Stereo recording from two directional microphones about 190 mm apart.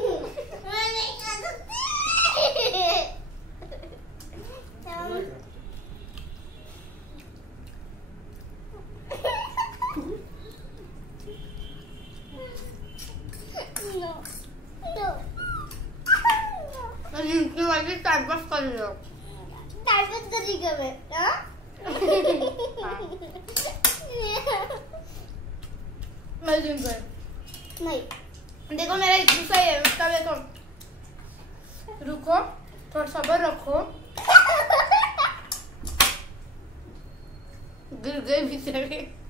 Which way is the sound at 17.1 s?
5° right (ahead or behind).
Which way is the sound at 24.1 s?
25° left (ahead or behind).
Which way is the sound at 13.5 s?
25° left (ahead or behind).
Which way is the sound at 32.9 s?
5° right (ahead or behind).